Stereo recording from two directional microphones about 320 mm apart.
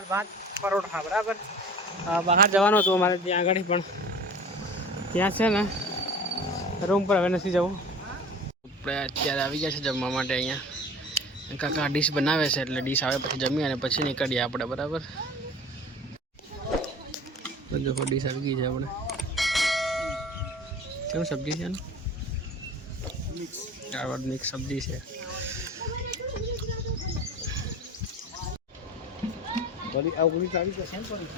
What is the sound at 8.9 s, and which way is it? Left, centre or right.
Speech, centre.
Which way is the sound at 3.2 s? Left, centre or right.
Centre.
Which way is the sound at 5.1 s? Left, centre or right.
Centre.